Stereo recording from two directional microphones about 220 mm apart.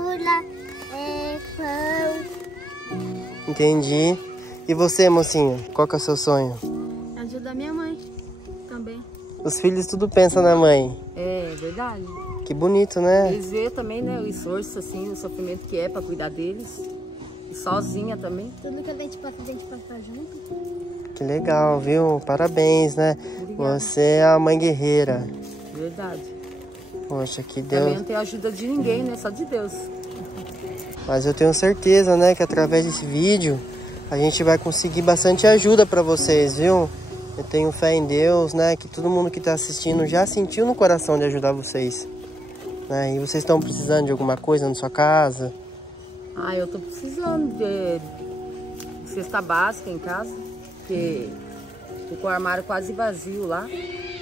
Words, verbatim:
É pão. Entendi. E você, mocinho? Qual que é o seu sonho? Ajudar minha mãe também. Os filhos tudo pensam na mãe. É verdade. Que bonito, né? Eles veem também, né, o esforço, assim, o sofrimento que é pra cuidar deles. E sozinha também. Tudo que a gente passa, a gente passa junto. Que legal, viu? Parabéns, né? Obrigada. Você é a mãe guerreira. Verdade. Poxa, que Deus... Também não tem ajuda de ninguém, né? Só de Deus. Mas eu tenho certeza, né, que através desse vídeo a gente vai conseguir bastante ajuda pra vocês, viu? Eu tenho fé em Deus, né? Que todo mundo que tá assistindo já sentiu no coração de ajudar vocês. Né? E vocês estão precisando de alguma coisa na sua casa? Ah, eu tô precisando de cesta básica em casa. Porque tô com o armário quase vazio lá.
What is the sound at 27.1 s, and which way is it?
Speech, 20° left (ahead or behind).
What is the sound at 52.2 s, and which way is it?
Speech, centre (ahead or behind).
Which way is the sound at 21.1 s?
15° left (ahead or behind).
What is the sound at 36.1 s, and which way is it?
Speech, 15° left (ahead or behind).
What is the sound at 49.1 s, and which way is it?
Speech, centre (ahead or behind).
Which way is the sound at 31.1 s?
15° left (ahead or behind).